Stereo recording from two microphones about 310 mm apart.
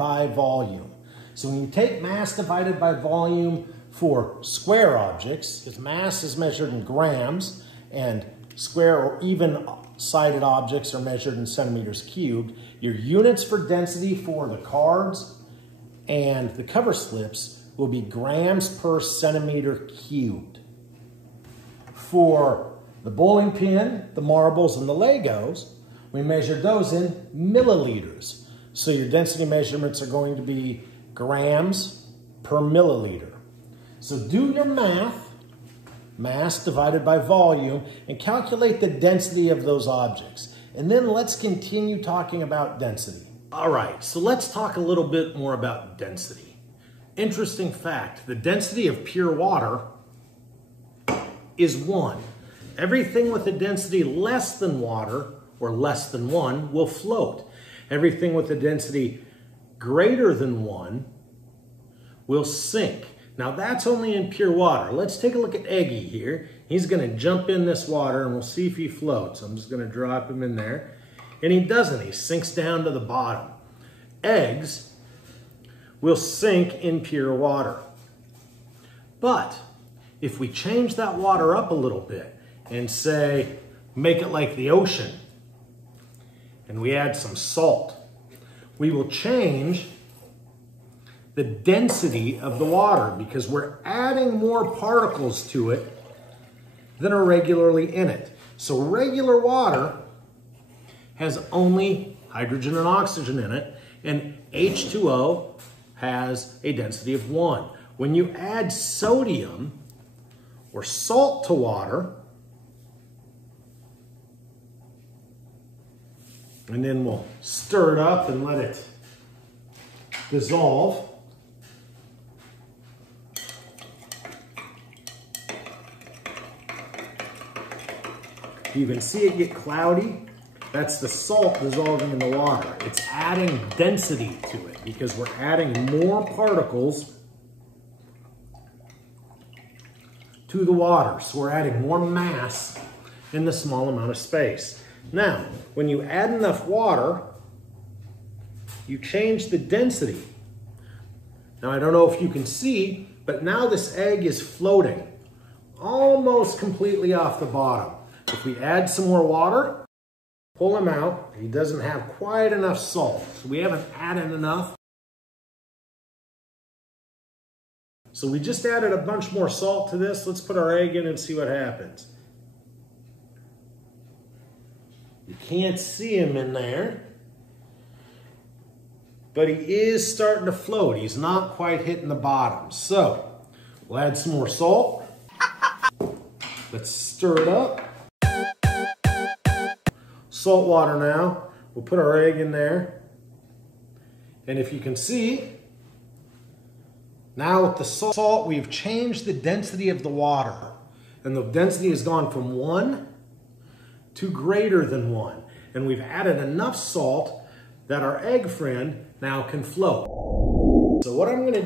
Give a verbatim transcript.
by volume. So when you take mass divided by volume for square objects, because mass is measured in grams and square or even-sided objects are measured in centimeters cubed, your units for density for the cards and the cover slips will be grams per centimeter cubed. For the bowling pin, the marbles, and the Legos, we measured those in milliliters. So your density measurements are going to be grams per milliliter. So do your math, mass divided by volume, and calculate the density of those objects. And then let's continue talking about density. All right, so let's talk a little bit more about density. Interesting fact, the density of pure water is one. Everything with a density less than water, or less than one, will float. Everything with a density greater than one will sink. Now that's only in pure water. Let's take a look at Eggy here. He's gonna jump in this water and we'll see if he floats. I'm just gonna drop him in there. And he doesn't, he sinks down to the bottom. Eggs will sink in pure water. But if we change that water up a little bit and say, make it like the ocean, and we add some salt, we will change the density of the water because we're adding more particles to it than are regularly in it. So regular water has only hydrogen and oxygen in it, and H two O has a density of one. When you add sodium or salt to water, and then we'll stir it up and let it dissolve. You can see it get cloudy. That's the salt dissolving in the water. It's adding density to it because we're adding more particles to the water. So we're adding more mass in the small amount of space. Now, when you add enough water, you change the density. Now, I don't know if you can see, but now this egg is floating almost completely off the bottom. If we add some more water, pull him out, he doesn't have quite enough salt. So we haven't added enough. So we just added a bunch more salt to this. Let's put our egg in and see what happens. You can't see him in there, but he is starting to float. He's not quite hitting the bottom. So we'll add some more salt. Let's stir it up. Salt water now. We'll put our egg in there. And if you can see, now with the salt, we've changed the density of the water. And the density has gone from one to greater than one. And we've added enough salt that our egg friend now can float. So what I'm going to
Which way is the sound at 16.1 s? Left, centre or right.
Centre.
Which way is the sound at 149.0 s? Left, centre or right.
Centre.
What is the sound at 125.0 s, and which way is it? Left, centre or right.
Cutlery, centre.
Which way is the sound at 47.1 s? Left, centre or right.
Centre.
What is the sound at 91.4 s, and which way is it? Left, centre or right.
Speech, centre.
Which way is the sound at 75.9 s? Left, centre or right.
Centre.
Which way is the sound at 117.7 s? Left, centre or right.
Centre.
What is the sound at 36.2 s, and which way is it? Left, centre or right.
A man's voice, centre.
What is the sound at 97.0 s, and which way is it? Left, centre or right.
Speech, centre.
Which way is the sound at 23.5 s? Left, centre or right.
Centre.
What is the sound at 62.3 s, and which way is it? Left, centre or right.
Speech, centre.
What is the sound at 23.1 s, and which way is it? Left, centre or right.
A man's voice, centre.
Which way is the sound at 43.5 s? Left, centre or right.
Centre.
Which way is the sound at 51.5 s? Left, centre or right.
Centre.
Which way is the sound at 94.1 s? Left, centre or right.
Centre.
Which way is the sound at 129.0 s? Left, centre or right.
Centre.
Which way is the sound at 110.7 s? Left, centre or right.
Centre.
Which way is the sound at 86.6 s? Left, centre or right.
Centre.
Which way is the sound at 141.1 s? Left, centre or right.
Centre.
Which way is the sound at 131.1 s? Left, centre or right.
Centre.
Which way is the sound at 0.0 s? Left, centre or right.
Centre.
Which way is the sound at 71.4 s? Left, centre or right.
Centre.